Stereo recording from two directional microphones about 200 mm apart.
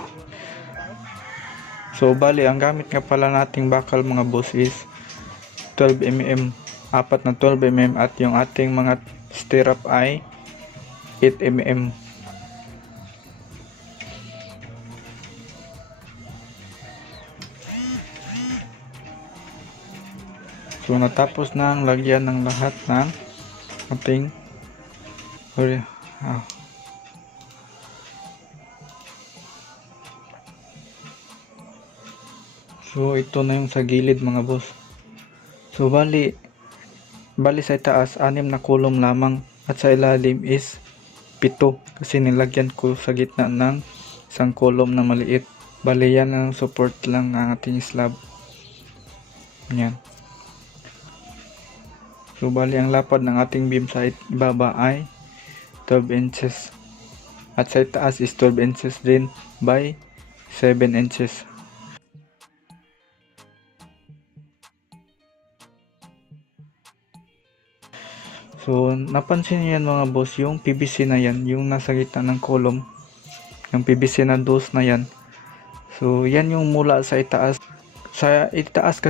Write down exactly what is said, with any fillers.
So bali, ang gamit nga pala nating bakal mga boss is twelve millimeter, apat na twelve millimeter, at yung ating mga stirrup ay eight millimeter. So natapos na ang lagyan ng lahat ng ating sorry, ah. So ito na yung sa gilid mga boss. So bali bali sa itaas anim na kulom lamang at sa ilalim is pito kasi nilagyan ko sa gitna ng isang kulom na maliit. Bali yan ang support lang ng ating slab. Yan. So bali ang lapad ng ating beam sa ibaba ay twelve inches at sa itaas is twelve inches din by seven inches. So napansin niyo yan mga boss, yung P V C na yan, yung nasa gitna ng column, yung P V C na dos na yan. So yan yung mula sa itaas. Sa itaas kasi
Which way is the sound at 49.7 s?
35° left (ahead or behind).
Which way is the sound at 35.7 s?
35° left (ahead or behind).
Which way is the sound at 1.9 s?
40° left (ahead or behind).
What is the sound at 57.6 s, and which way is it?
Speech, 40° left (ahead or behind).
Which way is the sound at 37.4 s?
45° left (ahead or behind).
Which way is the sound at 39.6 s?
40° left (ahead or behind).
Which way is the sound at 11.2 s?
40° left (ahead or behind).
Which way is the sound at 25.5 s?
35° left (ahead or behind).